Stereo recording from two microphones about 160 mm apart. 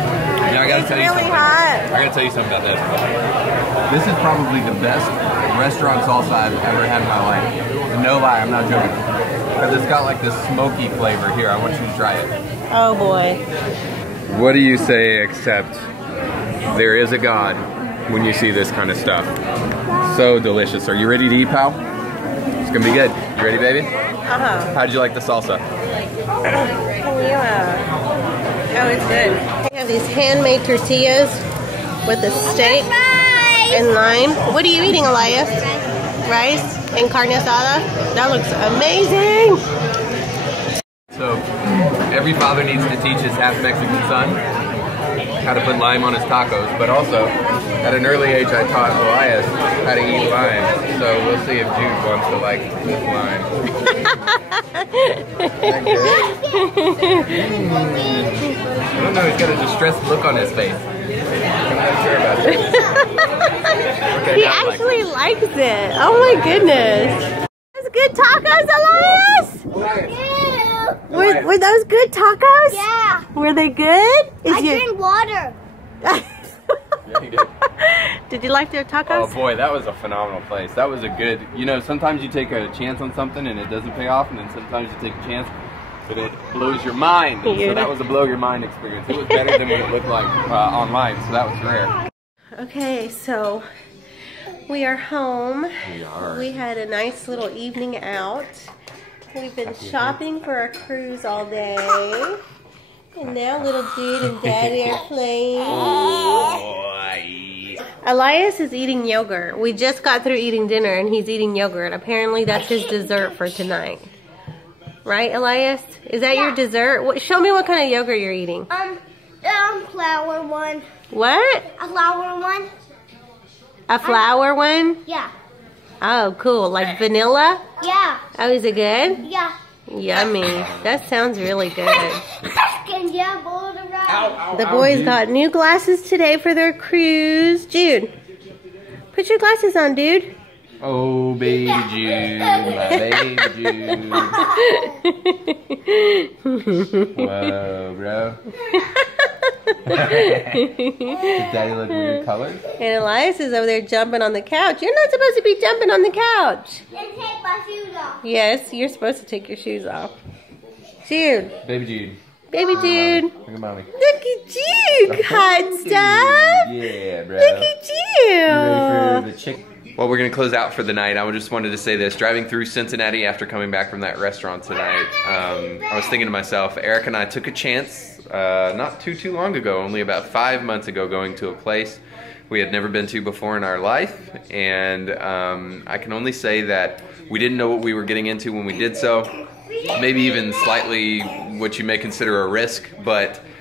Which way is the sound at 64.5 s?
10° right (ahead or behind).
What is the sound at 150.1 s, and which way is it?
Laughter, 10° right (ahead or behind).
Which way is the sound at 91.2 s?
5° left (ahead or behind).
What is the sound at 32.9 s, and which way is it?
Child singing, 5° left (ahead or behind).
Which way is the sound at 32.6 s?
10° right (ahead or behind).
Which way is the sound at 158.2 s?
5° right (ahead or behind).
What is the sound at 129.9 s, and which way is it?
Laughter, 5° right (ahead or behind).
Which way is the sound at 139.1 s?
10° right (ahead or behind).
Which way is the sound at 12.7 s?
35° right (ahead or behind).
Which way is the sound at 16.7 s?
20° right (ahead or behind).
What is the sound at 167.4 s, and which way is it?
A woman's voice, centre (ahead or behind).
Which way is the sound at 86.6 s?
Centre (ahead or behind).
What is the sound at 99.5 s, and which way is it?
Speech, 5° left (ahead or behind).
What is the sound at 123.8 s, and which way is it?
A woman's voice, 5° right (ahead or behind).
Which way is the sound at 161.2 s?
Centre (ahead or behind).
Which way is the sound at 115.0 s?
10° right (ahead or behind).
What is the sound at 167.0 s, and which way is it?
Speech, 20° right (ahead or behind).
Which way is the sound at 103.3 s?
35° left (ahead or behind).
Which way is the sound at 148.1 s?
10° right (ahead or behind).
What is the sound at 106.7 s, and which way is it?
Speech, 15° left (ahead or behind).